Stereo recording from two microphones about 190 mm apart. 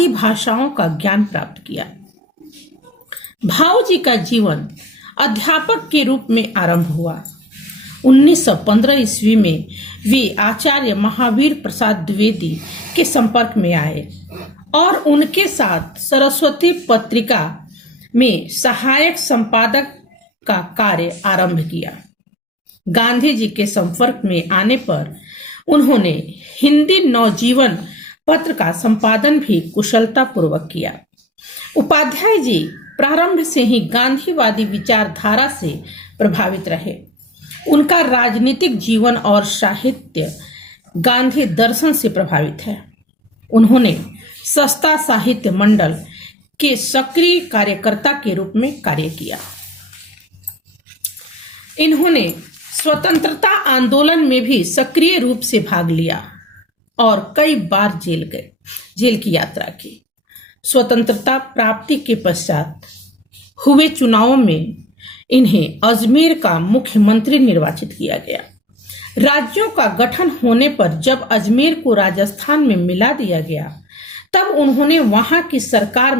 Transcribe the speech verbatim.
भाषाओं का ज्ञान प्राप्त किया। भाऊ जी का जीवन अध्यापक के रूप में आरंभ हुआ। उन्नीस सौ पंद्रह ईस्वी में वे आचार्य महावीर प्रसाद द्विवेदी के संपर्क में आए और उनके साथ सरस्वती पत्रिका में सहायक संपादक का कार्य आरंभ किया। गांधी जी के संपर्क में आने पर उन्होंने हिंदी नवजीवन पत्र का संपादन भी कुशलता पूर्वक किया। उपाध्याय जी प्रारंभ से ही गांधीवादी विचारधारा से प्रभावित रहे। उनका राजनीतिक जीवन और साहित्य गांधी दर्शन से प्रभावित है। उन्होंने सस्ता साहित्य मंडल के सक्रिय कार्यकर्ता के रूप में कार्य किया। इन्होंने स्वतंत्रता आंदोलन में भी सक्रिय रूप से भाग लिया और कई बार जेल गए जेल की यात्रा की। स्वतंत्रता प्राप्ति के पश्चात हुए चुनावों में इन्हें अजमेर का मुख्यमंत्री निर्वाचित किया गया। राज्यों का गठन होने पर जब अजमेर को राजस्थान में मिला दिया गया, तब उन्होंने वहां की सरकार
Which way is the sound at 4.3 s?
35° left (ahead or behind).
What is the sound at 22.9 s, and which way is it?
Speech, 35° left (ahead or behind).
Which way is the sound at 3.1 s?
35° left (ahead or behind).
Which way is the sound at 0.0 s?
35° left (ahead or behind).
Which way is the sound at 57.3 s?
35° left (ahead or behind).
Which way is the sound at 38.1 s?
30° left (ahead or behind).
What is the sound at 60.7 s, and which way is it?
Speech, 35° left (ahead or behind).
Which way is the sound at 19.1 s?
40° left (ahead or behind).